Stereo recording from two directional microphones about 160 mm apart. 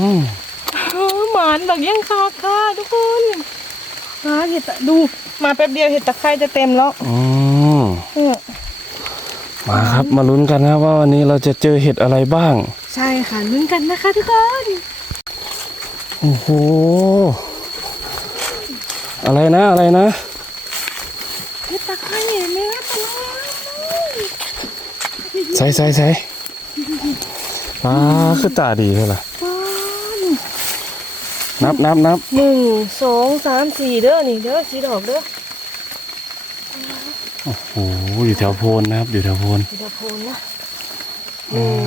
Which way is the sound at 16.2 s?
35° left (ahead or behind).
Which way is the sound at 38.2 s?
5° left (ahead or behind).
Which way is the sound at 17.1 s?
20° left (ahead or behind).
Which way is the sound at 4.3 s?
15° left (ahead or behind).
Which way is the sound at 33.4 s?
35° right (ahead or behind).